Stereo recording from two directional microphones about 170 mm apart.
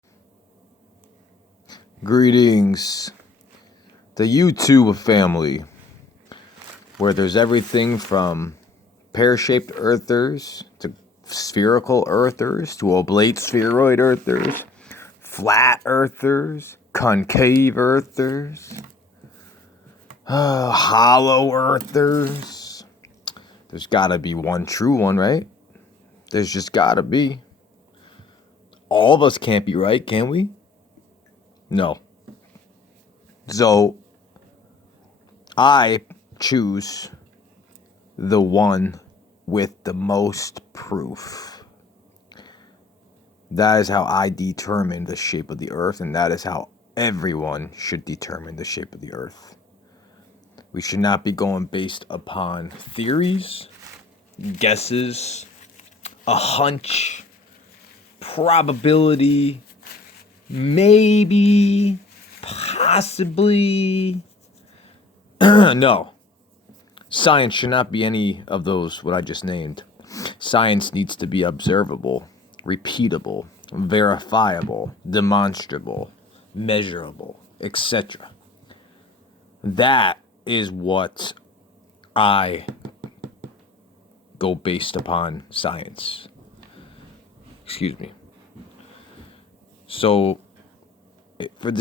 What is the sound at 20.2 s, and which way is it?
Speech, 20° left (ahead or behind).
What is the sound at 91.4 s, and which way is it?
Speech, 25° left (ahead or behind).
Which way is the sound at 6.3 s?
25° left (ahead or behind).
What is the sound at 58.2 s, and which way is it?
Speech, 35° left (ahead or behind).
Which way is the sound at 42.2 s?
25° left (ahead or behind).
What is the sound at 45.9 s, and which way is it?
Speech, 20° left (ahead or behind).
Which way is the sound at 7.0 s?
25° left (ahead or behind).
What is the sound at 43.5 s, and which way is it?
Speech, 25° left (ahead or behind).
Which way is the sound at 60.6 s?
35° left (ahead or behind).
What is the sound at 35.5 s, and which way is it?
Speech, 25° left (ahead or behind).